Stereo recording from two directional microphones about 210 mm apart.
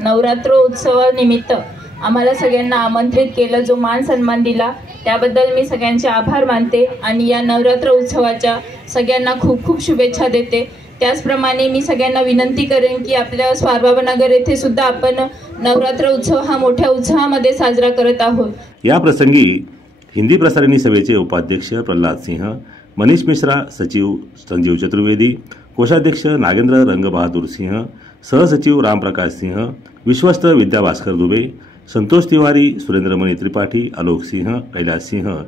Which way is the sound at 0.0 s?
Centre (ahead or behind).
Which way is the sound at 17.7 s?
Centre (ahead or behind).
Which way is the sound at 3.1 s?
Centre (ahead or behind).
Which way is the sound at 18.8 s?
25° right (ahead or behind).